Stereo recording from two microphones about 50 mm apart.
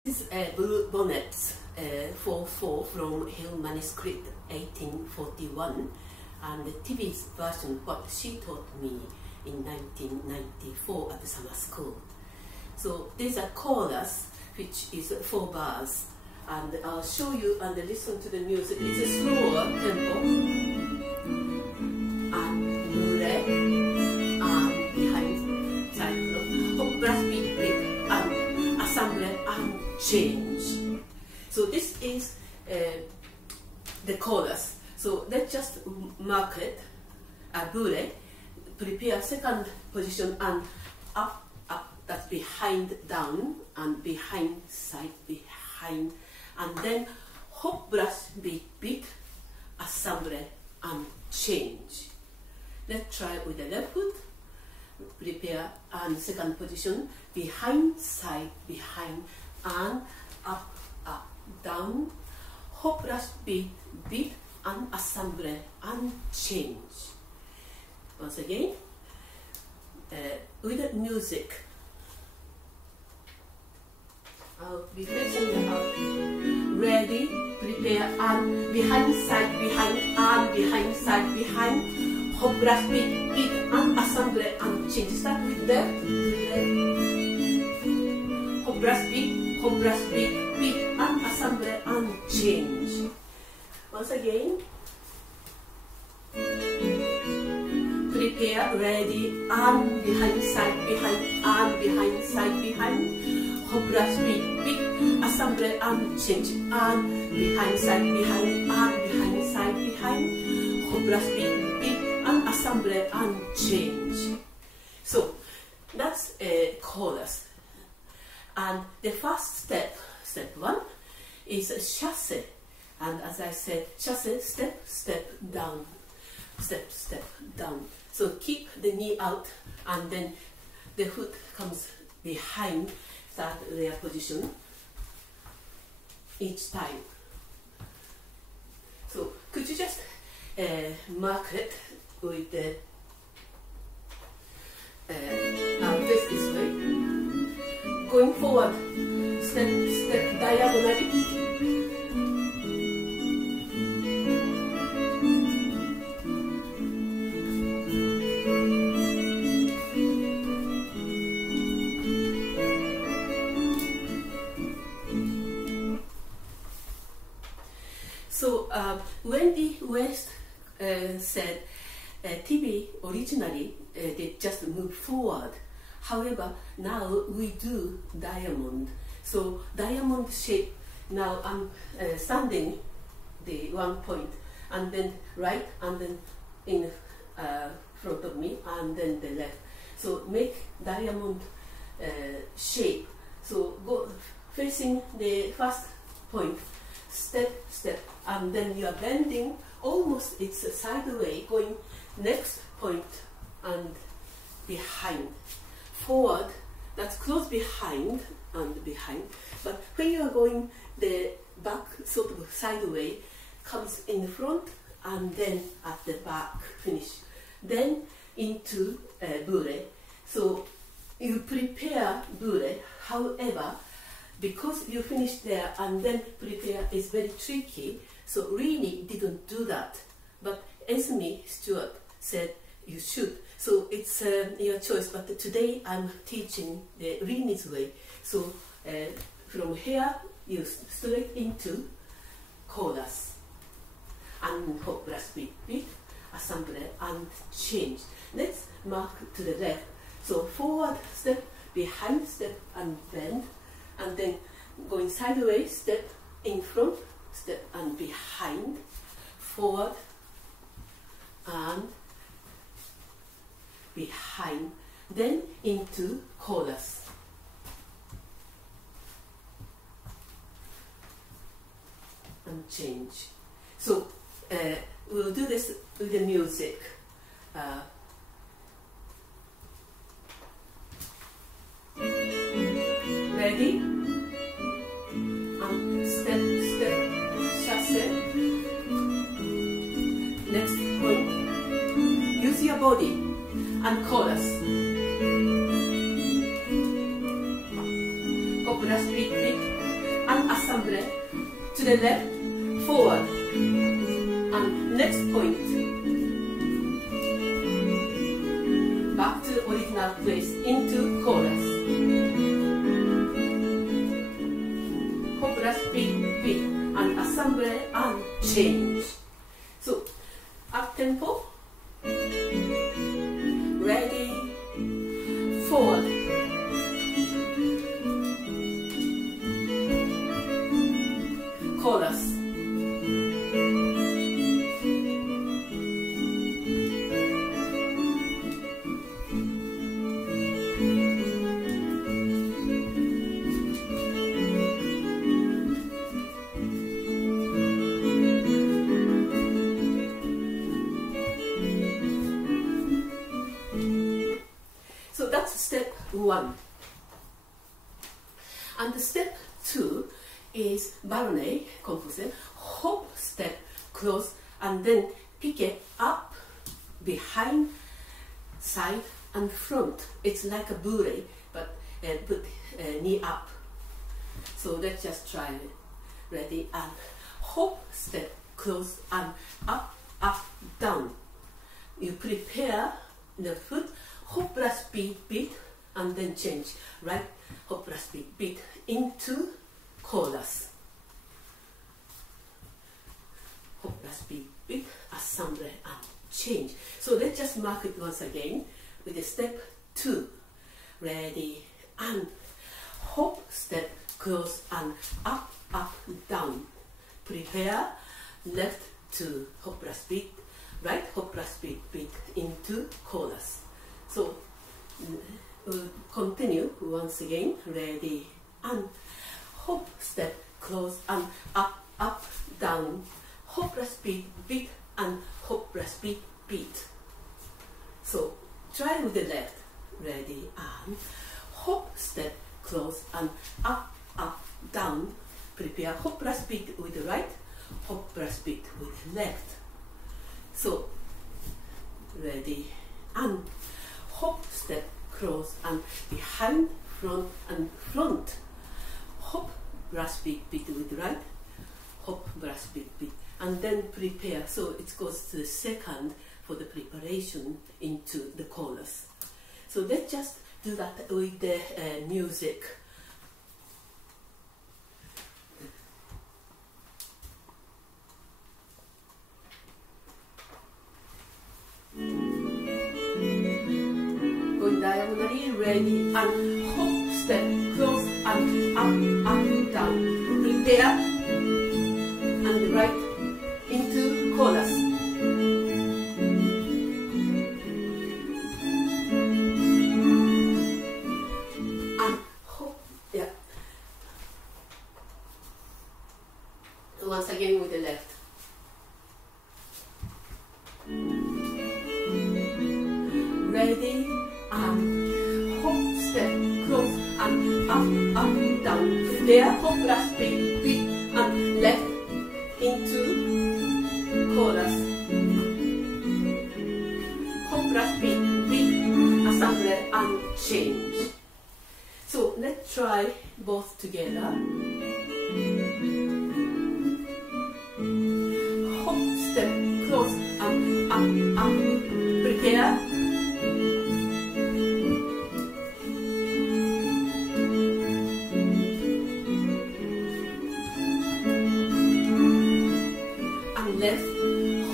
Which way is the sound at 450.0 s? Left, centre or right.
Centre.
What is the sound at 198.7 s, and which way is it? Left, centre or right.
Speech, right.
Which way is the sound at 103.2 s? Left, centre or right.
Centre.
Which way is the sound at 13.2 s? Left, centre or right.
Centre.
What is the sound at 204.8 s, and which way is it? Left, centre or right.
Speech, centre.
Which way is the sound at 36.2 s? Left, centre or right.
Centre.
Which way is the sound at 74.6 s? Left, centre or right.
Centre.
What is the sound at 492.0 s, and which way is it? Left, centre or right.
Guitar, centre.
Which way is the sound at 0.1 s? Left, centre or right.
Centre.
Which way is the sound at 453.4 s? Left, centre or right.
Centre.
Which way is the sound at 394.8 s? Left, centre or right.
Centre.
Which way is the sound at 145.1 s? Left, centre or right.
Centre.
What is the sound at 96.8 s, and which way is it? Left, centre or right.
Music, centre.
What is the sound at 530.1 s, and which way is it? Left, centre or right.
Music, centre.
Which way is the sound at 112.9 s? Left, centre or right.
Centre.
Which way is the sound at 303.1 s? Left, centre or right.
Centre.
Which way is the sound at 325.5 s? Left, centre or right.
Centre.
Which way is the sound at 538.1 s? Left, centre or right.
Left.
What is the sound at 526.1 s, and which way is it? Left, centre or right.
Music, centre.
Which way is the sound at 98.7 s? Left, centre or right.
Centre.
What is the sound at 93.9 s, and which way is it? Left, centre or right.
Speech, right.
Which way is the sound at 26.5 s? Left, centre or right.
Centre.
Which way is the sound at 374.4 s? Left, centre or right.
Centre.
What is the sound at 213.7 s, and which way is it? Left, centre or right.
A woman's voice, centre.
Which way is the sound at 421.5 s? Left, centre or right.
Centre.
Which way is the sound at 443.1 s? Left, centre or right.
Centre.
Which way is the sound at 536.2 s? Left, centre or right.
Right.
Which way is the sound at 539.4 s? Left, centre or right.
Centre.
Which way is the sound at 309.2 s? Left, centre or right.
Centre.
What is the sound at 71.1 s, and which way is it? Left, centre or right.
Speech, centre.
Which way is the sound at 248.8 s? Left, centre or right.
Centre.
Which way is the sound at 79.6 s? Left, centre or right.
Centre.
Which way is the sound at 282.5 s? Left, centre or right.
Centre.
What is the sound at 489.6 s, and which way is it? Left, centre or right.
Music, centre.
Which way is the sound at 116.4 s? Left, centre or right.
Centre.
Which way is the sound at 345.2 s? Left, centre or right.
Centre.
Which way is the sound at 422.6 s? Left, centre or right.
Centre.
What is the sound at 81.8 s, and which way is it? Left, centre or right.
Music, centre.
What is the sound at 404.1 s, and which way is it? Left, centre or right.
Speech, centre.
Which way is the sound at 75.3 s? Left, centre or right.
Right.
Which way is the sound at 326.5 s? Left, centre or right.
Centre.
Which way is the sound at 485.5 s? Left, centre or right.
Right.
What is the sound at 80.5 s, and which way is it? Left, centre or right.
Speech, centre.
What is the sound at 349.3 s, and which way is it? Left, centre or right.
Music, centre.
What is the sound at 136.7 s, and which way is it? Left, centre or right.
Speech, centre.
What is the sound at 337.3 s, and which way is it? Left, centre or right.
Violin, centre.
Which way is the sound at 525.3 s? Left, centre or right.
Centre.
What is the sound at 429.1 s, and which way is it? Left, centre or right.
Speech, centre.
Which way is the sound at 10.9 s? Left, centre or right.
Centre.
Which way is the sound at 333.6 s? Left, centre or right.
Centre.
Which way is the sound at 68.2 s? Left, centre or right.
Centre.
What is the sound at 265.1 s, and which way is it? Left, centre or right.
Speech, centre.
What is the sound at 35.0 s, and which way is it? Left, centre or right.
Music, centre.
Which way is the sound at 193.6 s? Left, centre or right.
Centre.